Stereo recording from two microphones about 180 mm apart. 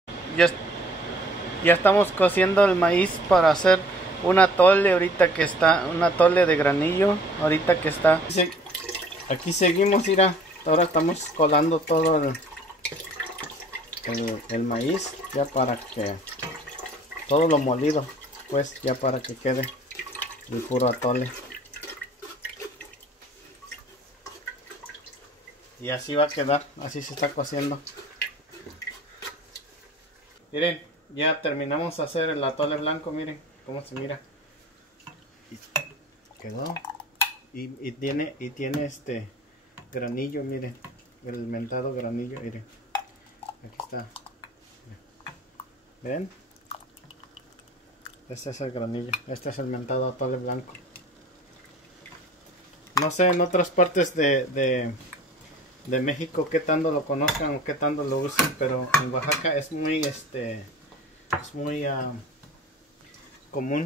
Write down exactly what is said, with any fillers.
Ya, ya estamos cociendo el maíz para hacer un atole ahorita que está, un atole de granillo, ahorita que está. Aquí seguimos, mira, ahora estamos colando todo el, el, el maíz, ya para que, todo lo molido, pues ya para que quede el puro atole. Y así va a quedar, así se está cociendo. Miren, ya terminamos de hacer el atole blanco, miren cómo se mira. Y quedó. Y, y tiene, y tiene este granillo, miren. El mentado granillo, miren. Aquí está. ¿Ven? Este es el granillo. Este es el mentado atole blanco. No sé en otras partes de... de de México qué tanto lo conozcan o qué tanto lo usen, pero en Oaxaca es muy este es muy uh, común.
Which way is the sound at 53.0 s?
40° left (ahead or behind).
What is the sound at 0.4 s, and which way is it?
Speech, 5° left (ahead or behind).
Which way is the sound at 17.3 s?
40° left (ahead or behind).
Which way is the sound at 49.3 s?
50° left (ahead or behind).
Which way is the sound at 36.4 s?
50° left (ahead or behind).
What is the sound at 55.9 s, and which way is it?
Speech, 45° left (ahead or behind).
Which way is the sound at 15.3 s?
40° left (ahead or behind).